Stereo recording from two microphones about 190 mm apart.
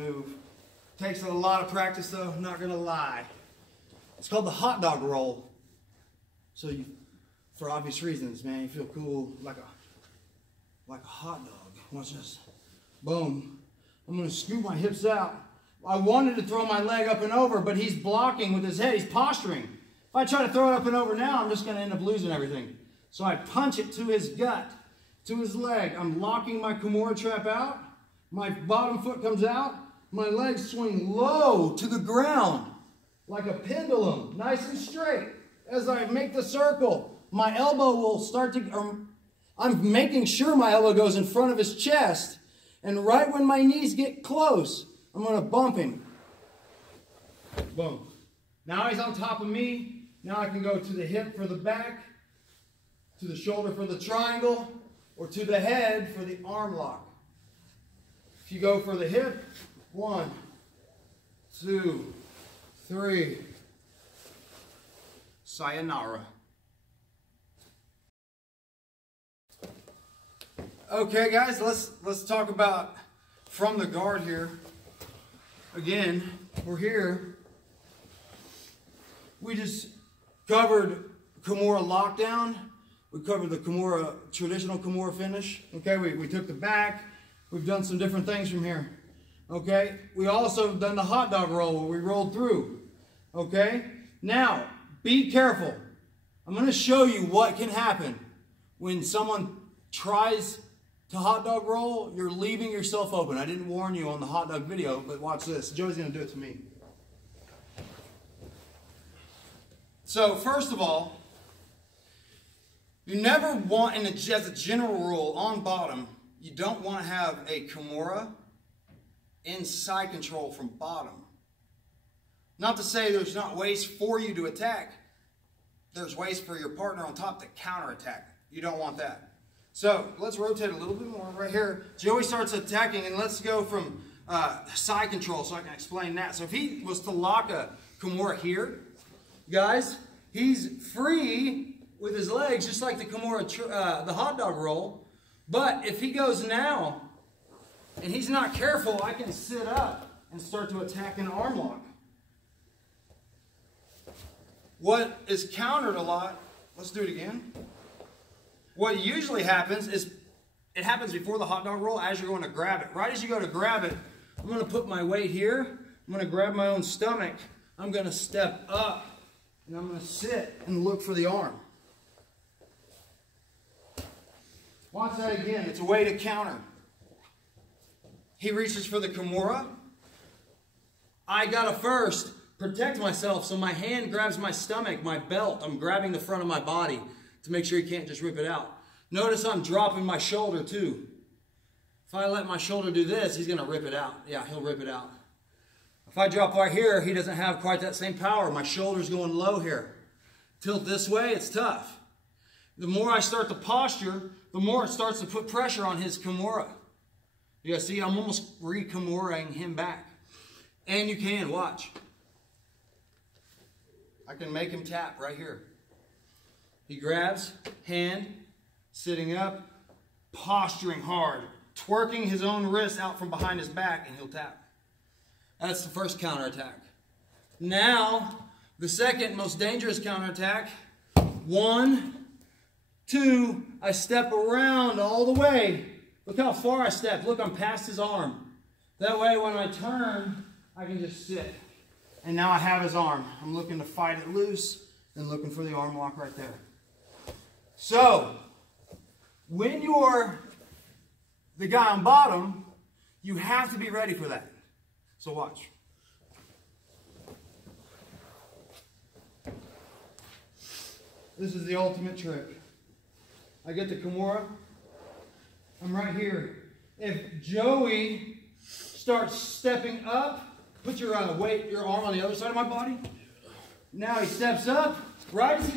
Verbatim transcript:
move. Takes a lot of practice though, not gonna lie. It's called the hot dog roll. So you, for obvious reasons, man, you feel cool like a like a hot dog. Watch this. Boom. I'm gonna scoop my hips out. I wanted to throw my leg up and over, but he's blocking with his head. He's posturing. If I try to throw it up and over now, I'm just gonna end up losing everything. So I punch it to his gut, to his leg. I'm locking my Kimura trap out. My bottom foot comes out. My legs swing low to the ground like a pendulum, nice and straight. As I make the circle, my elbow will start to, um, I'm making sure my elbow goes in front of his chest. And right when my knees get close, I'm going to bump him. Boom. Now he's on top of me. Now I can go to the hip for the back, to the shoulder for the triangle, or to the head for the arm lock. If you go for the hip, one, two, three. Sayonara. Okay, guys, let's let's talk about from the guard here. Again, we're here. We just covered Kimura lockdown. We covered the Kimura, traditional Kimura finish. Okay, we, we took the back. We've done some different things from here. Okay, we also have done the hot dog roll where we rolled through. Okay, now be careful. I'm going to show you what can happen when someone tries to hot dog roll. You're leaving yourself open. I didn't warn you on the hot dog video, but watch this. Joey's going to do it to me. So first of all, you never want, and as a general rule, on bottom, you don't want to have a Kimura in side control from bottom. Not to say there's not ways for you to attack. There's ways for your partner on top to counterattack. You don't want that. So let's rotate a little bit more right here. Joey starts attacking, and let's go from uh, side control so I can explain that. So if he was to lock a Kimura here, guys, he's free with his legs, just like the Kimura, uh, the hot dog roll. But if he goes now, and he's not careful, I can sit up and start to attack an arm lock. What is countered a lot, let's do it again. What usually happens is, it happens before the hot dog roll as you're going to grab it. Right as you go to grab it, I'm going to put my weight here. I'm going to grab my own stomach. I'm going to step up, and I'm going to sit and look for the arm. Watch that again. It's a way to counter. He reaches for the Kimura. I gotta first protect myself, so my hand grabs my stomach, my belt. I'm grabbing the front of my body to make sure he can't just rip it out. Notice I'm dropping my shoulder too. If I let my shoulder do this, he's gonna rip it out. Yeah, he'll rip it out. If I drop right here, he doesn't have quite that same power. My shoulder's going low here. Tilt this way, it's tough. The more I start to posture, the more it starts to put pressure on his Kimura. You guys see, I'm almost re-Kimura-ing him back. And you can, watch. I can make him tap right here. He grabs, hand, sitting up, posturing hard, twerking his own wrist out from behind his back, and he'll tap. That's the first counterattack. Now, the second most dangerous counterattack. One, two, I step around all the way. Look how far I stepped. Look, I'm past his arm. That way, when I turn, I can just sit. And now I have his arm. I'm looking to fight it loose and looking for the arm lock right there. So, when you're the guy on bottom, you have to be ready for that. So watch. This is the ultimate trick. I get the Kimura. I'm right here. If Joey starts stepping up, put your uh, weight, your arm on the other side of my body. Now he steps up. Right as he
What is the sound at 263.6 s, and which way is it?
A man's voice, 5° left (ahead or behind).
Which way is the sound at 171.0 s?
15° right (ahead or behind).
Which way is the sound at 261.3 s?
Centre (ahead or behind).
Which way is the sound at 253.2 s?
10° right (ahead or behind).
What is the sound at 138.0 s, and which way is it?
Speech, 5° right (ahead or behind).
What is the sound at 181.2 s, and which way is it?
A man's voice, centre (ahead or behind).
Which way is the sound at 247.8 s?
20° right (ahead or behind).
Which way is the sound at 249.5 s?
5° right (ahead or behind).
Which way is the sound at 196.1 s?
Centre (ahead or behind).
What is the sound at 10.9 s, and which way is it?
A man's voice, 5° right (ahead or behind).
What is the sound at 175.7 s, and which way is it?
A man's voice, 5° right (ahead or behind).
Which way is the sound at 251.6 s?
10° right (ahead or behind).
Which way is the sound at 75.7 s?
5° right (ahead or behind).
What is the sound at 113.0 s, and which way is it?
A man's voice, centre (ahead or behind).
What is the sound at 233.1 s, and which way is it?
Speech, centre (ahead or behind).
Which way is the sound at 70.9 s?
5° right (ahead or behind).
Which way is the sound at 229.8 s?
Centre (ahead or behind).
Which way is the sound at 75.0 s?
15° left (ahead or behind).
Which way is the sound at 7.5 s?
5° right (ahead or behind).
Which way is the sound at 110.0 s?
Centre (ahead or behind).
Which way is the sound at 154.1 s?
Centre (ahead or behind).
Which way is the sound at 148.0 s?
5° right (ahead or behind).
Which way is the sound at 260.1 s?
Centre (ahead or behind).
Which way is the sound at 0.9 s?
5° right (ahead or behind).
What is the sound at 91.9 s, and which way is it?
A man's voice, centre (ahead or behind).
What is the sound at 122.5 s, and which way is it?
A man's voice, centre (ahead or behind).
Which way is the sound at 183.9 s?
Centre (ahead or behind).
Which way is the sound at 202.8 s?
Centre (ahead or behind).